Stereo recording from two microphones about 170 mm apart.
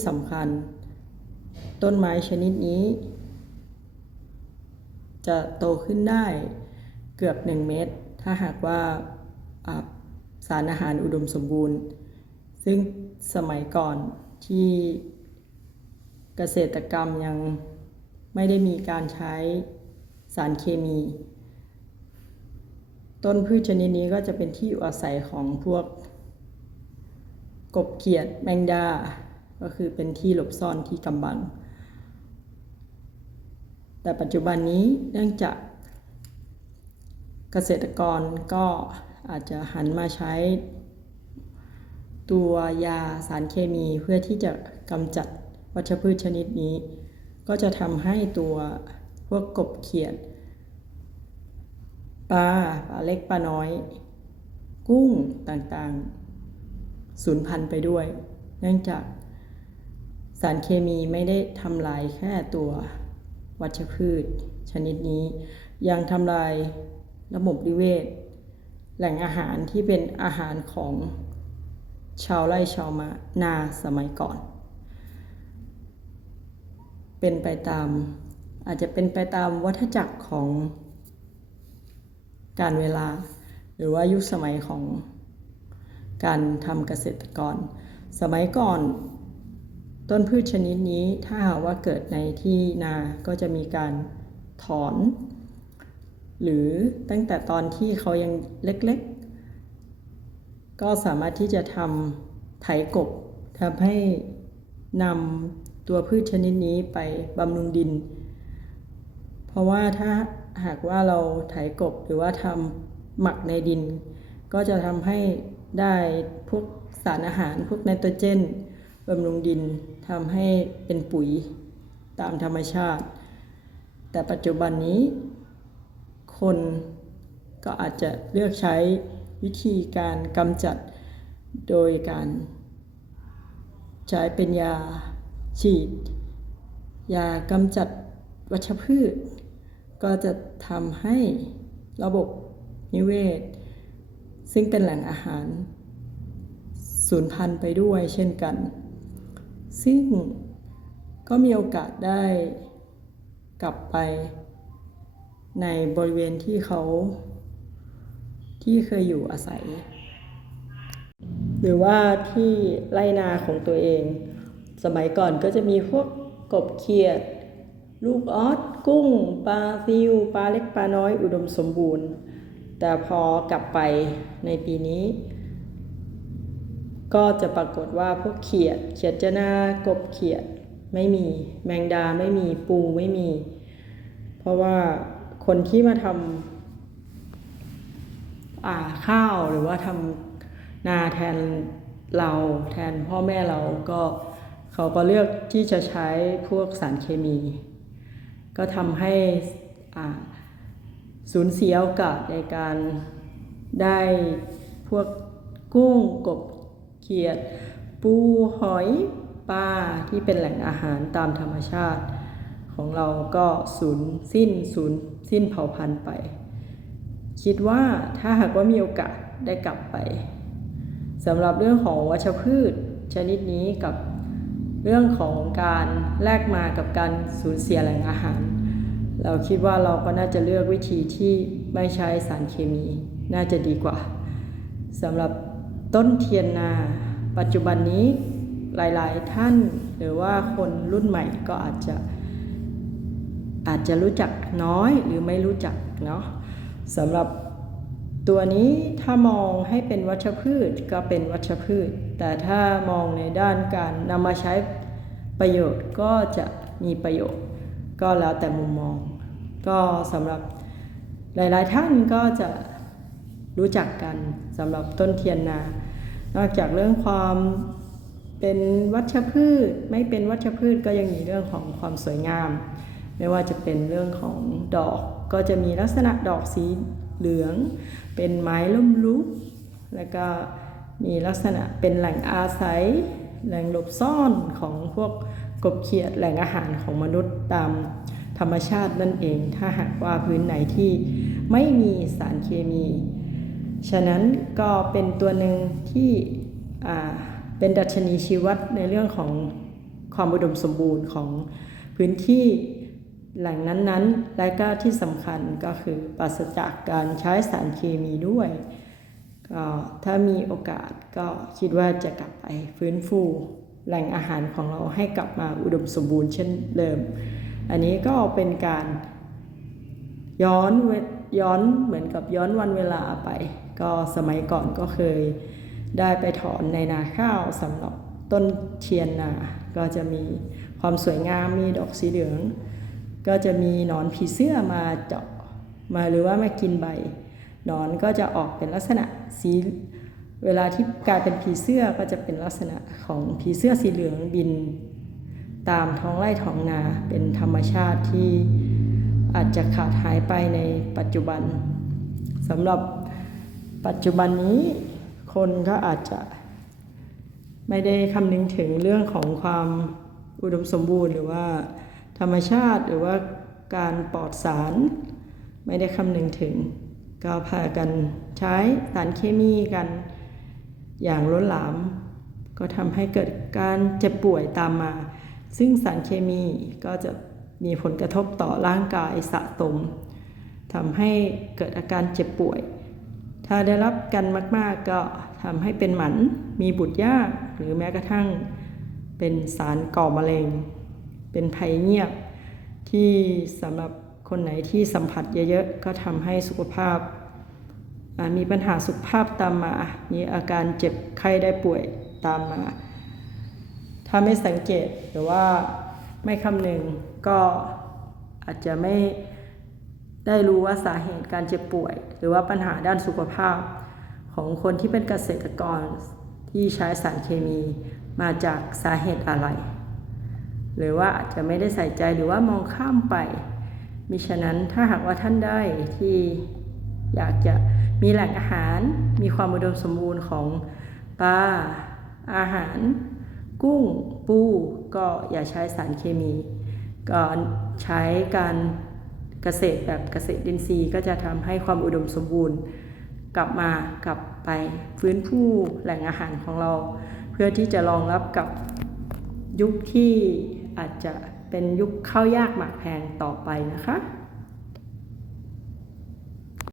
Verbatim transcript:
สำคัญต้นไม้ชนิดนี้จะโตขึ้นได้เกือบหนึ่งเมตรถ้าหากว่าสารอาหารอุดมสมบูรณ์ซึ่งสมัยก่อนที่เกษตรกรรมยังไม่ได้มีการใช้สารเคมีต้นพืชชนิดนี้ก็จะเป็นที่อยู่อาศัยของพวกกบเขียดแมงดาก็คือเป็นที่หลบซ่อนที่กำบังแต่ปัจจุบันนี้เนื่องจากเกษตรกรก็อาจจะหันมาใช้ตัวยาสารเคมีเพื่อที่จะกำจัดวัชพืชชนิดนี้ก็จะทำให้ตัวพวกกบเขียดปลาปลาเล็กปลาน้อยกุ้งต่างๆสูญพันธุ์ไปด้วยเนื่องจากสารเคมีไม่ได้ทำลายแค่ตัววัชพืชชนิดนี้ยังทำลายระบบนิเวศแหล่งอาหารที่เป็นอาหารของชาวไร่ชาวนาสมัยก่อนเป็นไปตามอาจจะเป็นไปตามวัฏจักรของการเวลาหรือว่ายุคสมัยของการทำเกษตรกรสมัยก่อนต้นพืชชนิดนี้ถ้าหากว่าเกิดในที่นาก็จะมีการถอนหรือตั้งแต่ตอนที่เขายังเล็กๆก็สามารถที่จะทำไถกบทำให้นำตัวพืชชนิดนี้ไปบำรุงดินเพราะว่าถ้าหากว่าเราไถกบหรือว่าทำหมักในดินก็จะทำให้ได้พวกสารอาหารพวกไนโตรเจนบำรุงดินทำให้เป็นปุ๋ยตามธรรมชาติแต่ปัจจุบันนี้คนก็อาจจะเลือกใช้วิธีการกำจัดโดยการใช้เป็นยาฉีดยากำจัดวัชพืชก็จะทำให้ระบบนิเวศซึ่งเป็นแหล่งอาหารสูญพันธุ์ไปด้วยเช่นกันซึ่งก็มีโอกาสได้กลับไปในบริเวณที่เขาที่เคยอยู่อาศัยหรือว่าที่ไร่นาของตัวเองสมัยก่อนก็จะมีพวกกบเขียดลูกออสกุ้งปลาซิวปลาเล็กปลาน้อยอุดมสมบูรณ์แต่พอกลับไปในปีนี้ก็จะปรากฏว่าพวกเขียดเขียดจนากบเขียดไม่มีแมงดาไม่มีปูไม่มีเพราะว่าคนที่มาทำอ่าข้าวหรือว่าทำนาแทนเราแทนพ่อแม่เราก็เขาก็เลือกที่จะใช้พวกสารเคมีก็ทำให้อ่าสูญเสียโอกาสในการได้พวกกุ้งกบเขียดปูหอยปลาที่เป็นแหล่งอาหารตามธรรมชาติของเราก็สูญสิ้นสูญสิ้นเผ่าพันธุ์ไปคิดว่าถ้าหากว่ามีโอกาสได้กลับไปสำหรับเรื่องของวัชพืชชนิดนี้กับเรื่องของการแลกมากับการสูญเสียแหล่งอาหารเราคิดว่าเราก็น่าจะเลือกวิธีที่ไม่ใช้สารเคมีน่าจะดีกว่าสำหรับต้นเทียนนาปัจจุบันนี้หลายๆท่านหรือว่าคนรุ่นใหม่ก็อาจจะอาจจะรู้จักน้อยหรือไม่รู้จักเนาะสำหรับ ตัวนี้ถ้ามองให้เป็นวัชพืชก็เป็นวัชพืชแต่ถ้ามองในด้านการนำมาใช้ประโยชน์ก็จะมีประโยชน์ก็แล้วแต่มุมมองก็สำหรับหลายๆท่านก็จะรู้จักกันสำหรับต้นเทียนนานอกจากเรื่องความเป็นวัชพืชไม่เป็นวัชพืชก็ยังมีเรื่องของความสวยงามไม่ว่าจะเป็นเรื่องของดอกก็จะมีลักษณะดอกสีเหลืองเป็นไม้ล่มลุกแล้วก็มีลักษณะเป็นแหล่งอาศัยแหล่งหลบซ่อนของพวกกบเขียดแหล่งอาหารของมนุษย์ตามธรรมชาตินั่นเองถ้าหากว่าพื้นไหนที่ไม่มีสารเคมีฉะนั้นก็เป็นตัวหนึ่งที่อ่าเป็นดัชนีชี้วัดในเรื่องของความอุดมสมบูรณ์ของพื้นที่แหล่งนั้นๆและก็ที่สำคัญก็คือปราศจากการใช้สารเคมีด้วยก็ถ้ามีโอกาสก็คิดว่าจะกลับไปฟื้นฟูแหล่งอาหารของเราให้กลับมาอุดมสมบูรณ์เช่นเดิมอันนี้ก็เป็นการย้อนย้อนเหมือนกับย้อนวันเวลาไปก็สมัยก่อนก็เคยได้ไปถอนในนาข้าวสำหรับต้นเทียนนาก็จะมีความสวยงามมีดอกสีเหลืองก็จะมีหนอนผีเสื้อมาเจาะมาหรือว่ามากินใบหนอนก็จะออกเป็นลักษณะสีเวลาที่กลายเป็นผีเสื้อก็จะเป็นลักษณะของผีเสื้อสีเหลืองบินตามท้องไร่ท้องนาเป็นธรรมชาติที่อาจจะขาดหายไปในปัจจุบันสำหรับปัจจุบันนี้คนก็อาจจะไม่ได้คำนึงถึงเรื่องของความอุดมสมบูรณ์หรือว่าธรรมชาติหรือว่าการปลอดสารไม่ได้คำนึงถึงก็พากันใช้สารเคมีกันอย่างล้นหลามก็ทำให้เกิดการเจ็บป่วยตามมาซึ่งสารเคมีก็จะมีผลกระทบต่อร่างกายสะสมทำให้เกิดอาการเจ็บป่วยถ้าได้รับกันมากๆก็ทำให้เป็นหมันมีบุตรยากหรือแม้กระทั่งเป็นสารก่อมะเร็งเป็นภัยเงียบที่สำหรับคนไหนที่สัมผัสเยอะๆก็ทำให้สุขภาพมีปัญหาสุขภาพตามมามีอาการเจ็บไข้ได้ป่วยตามมาถ้าไม่สังเกตหรือว่าไม่คำนึงก็อาจจะไม่ได้รู้ว่าสาเหตุการเจ็บป่วยหรือว่าปัญหาด้านสุขภาพของคนที่เป็นเกษตรกรที่ใช้สารเคมีมาจากสาเหตุอะไรหรือว่าอาจจะไม่ได้ใส่ใจหรือว่ามองข้ามไปมิฉะนั้นถ้าหากว่าท่านได้ที่อยากจะมีแหล่งอาหารมีความอุดมสมบูรณ์ของปลาอาหารกุ้งปูก็อย่าใช้สารเคมีก็ใช้การเกษตรแบบเกษตรอินทรีย์ก็จะทำให้ความอุดมสมบูรณ์กลับมากลับไปฟื้นฟูแหล่งอาหารของเราเพื่อที่จะรองรับกับยุคที่อาจจะเป็นยุคข้าวยากหมากแพงต่อไปนะคะ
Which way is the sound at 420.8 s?
10° right (ahead or behind).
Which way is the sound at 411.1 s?
15° right (ahead or behind).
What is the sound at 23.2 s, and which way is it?
A woman's voice, 25° right (ahead or behind).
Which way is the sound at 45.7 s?
20° right (ahead or behind).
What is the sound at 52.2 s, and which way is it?
Speech, 25° right (ahead or behind).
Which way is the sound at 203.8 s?
15° right (ahead or behind).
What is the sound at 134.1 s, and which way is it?
A woman's voice, 25° right (ahead or behind).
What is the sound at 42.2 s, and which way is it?
A woman's voice, 20° right (ahead or behind).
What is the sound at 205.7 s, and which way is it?
A woman's voice, 5° right (ahead or behind).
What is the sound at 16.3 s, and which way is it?
Speech, 25° right (ahead or behind).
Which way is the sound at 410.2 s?
20° right (ahead or behind).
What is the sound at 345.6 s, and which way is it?
Speech, 20° right (ahead or behind).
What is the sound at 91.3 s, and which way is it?
A woman's voice, 20° right (ahead or behind).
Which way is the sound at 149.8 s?
25° right (ahead or behind).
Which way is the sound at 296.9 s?
20° right (ahead or behind).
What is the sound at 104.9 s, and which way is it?
A woman's voice, 25° right (ahead or behind).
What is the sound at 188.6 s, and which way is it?
A woman's voice, 5° right (ahead or behind).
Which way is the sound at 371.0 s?
20° right (ahead or behind).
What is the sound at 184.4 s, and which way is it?
A woman's voice, 10° right (ahead or behind).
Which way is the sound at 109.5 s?
20° right (ahead or behind).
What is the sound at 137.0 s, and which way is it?
A woman's voice, 25° right (ahead or behind).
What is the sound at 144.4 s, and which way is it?
A woman's voice, 25° right (ahead or behind).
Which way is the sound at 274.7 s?
10° right (ahead or behind).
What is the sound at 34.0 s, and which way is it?
A woman's voice, 20° right (ahead or behind).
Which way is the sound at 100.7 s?
20° right (ahead or behind).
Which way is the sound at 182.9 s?
5° right (ahead or behind).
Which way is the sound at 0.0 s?
20° right (ahead or behind).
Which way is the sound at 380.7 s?
15° right (ahead or behind).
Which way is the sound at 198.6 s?
10° right (ahead or behind).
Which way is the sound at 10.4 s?
20° right (ahead or behind).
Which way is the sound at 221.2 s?
15° right (ahead or behind).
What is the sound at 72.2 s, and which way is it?
Speech, 20° right (ahead or behind).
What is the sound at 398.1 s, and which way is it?
A woman's voice, 15° right (ahead or behind).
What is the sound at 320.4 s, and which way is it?
A woman's voice, 15° right (ahead or behind).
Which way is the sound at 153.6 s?
25° right (ahead or behind).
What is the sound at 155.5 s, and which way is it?
A woman's voice, 20° right (ahead or behind).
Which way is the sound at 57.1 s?
20° right (ahead or behind).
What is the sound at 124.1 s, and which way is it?
Speech, 20° right (ahead or behind).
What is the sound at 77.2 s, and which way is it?
Speech, 20° right (ahead or behind).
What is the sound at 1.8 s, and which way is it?
Speech, 25° right (ahead or behind).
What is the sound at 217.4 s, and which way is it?
A woman's voice, 15° right (ahead or behind).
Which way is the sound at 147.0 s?
20° right (ahead or behind).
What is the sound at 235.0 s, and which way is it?
A woman's voice, 15° right (ahead or behind).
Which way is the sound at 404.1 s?
15° right (ahead or behind).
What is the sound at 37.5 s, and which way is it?
A woman's voice, 20° right (ahead or behind).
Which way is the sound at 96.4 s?
25° right (ahead or behind).